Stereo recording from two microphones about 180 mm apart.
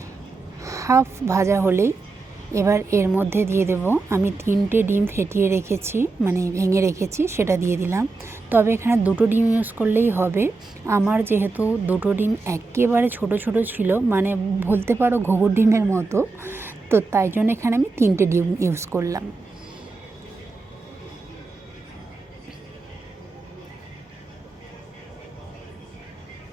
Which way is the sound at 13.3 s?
10° right (ahead or behind).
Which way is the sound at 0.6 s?
20° right (ahead or behind).